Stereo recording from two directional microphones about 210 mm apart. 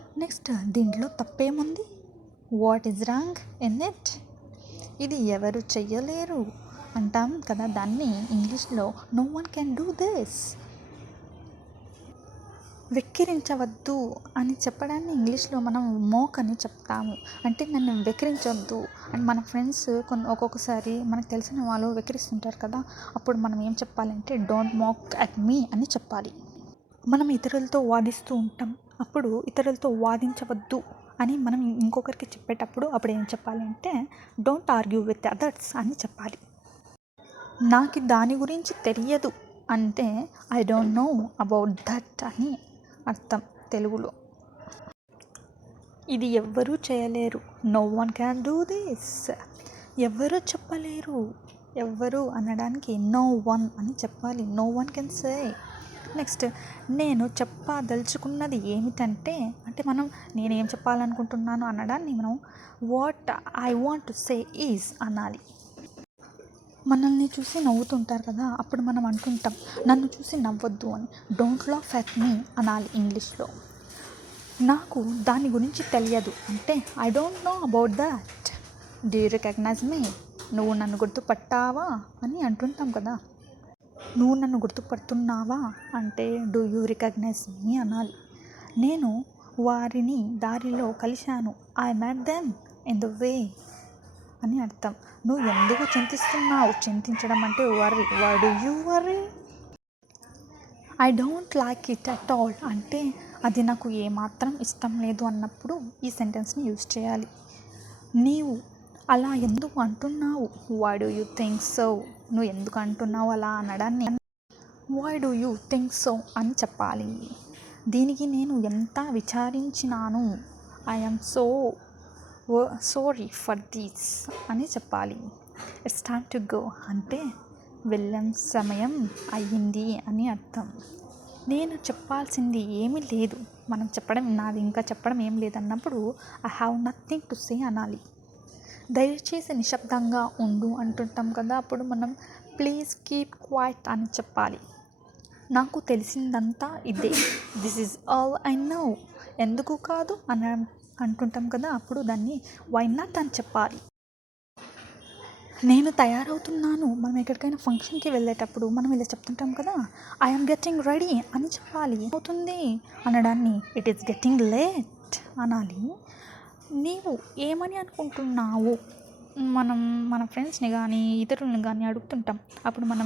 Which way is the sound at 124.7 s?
5° right (ahead or behind).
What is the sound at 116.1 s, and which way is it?
A woman's voice, 5° right (ahead or behind).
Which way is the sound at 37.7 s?
10° right (ahead or behind).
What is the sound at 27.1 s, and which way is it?
Speech, 10° right (ahead or behind).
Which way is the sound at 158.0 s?
5° right (ahead or behind).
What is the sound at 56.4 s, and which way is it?
A woman's voice, centre (ahead or behind).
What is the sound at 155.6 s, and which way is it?
A woman's voice, 5° right (ahead or behind).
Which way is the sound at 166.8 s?
Centre (ahead or behind).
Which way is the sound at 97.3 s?
5° right (ahead or behind).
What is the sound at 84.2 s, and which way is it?
Speech, 5° right (ahead or behind).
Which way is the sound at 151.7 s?
Centre (ahead or behind).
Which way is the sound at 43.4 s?
10° right (ahead or behind).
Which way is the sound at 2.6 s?
10° right (ahead or behind).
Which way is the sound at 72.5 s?
5° right (ahead or behind).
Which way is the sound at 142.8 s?
10° right (ahead or behind).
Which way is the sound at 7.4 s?
10° right (ahead or behind).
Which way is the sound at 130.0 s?
5° right (ahead or behind).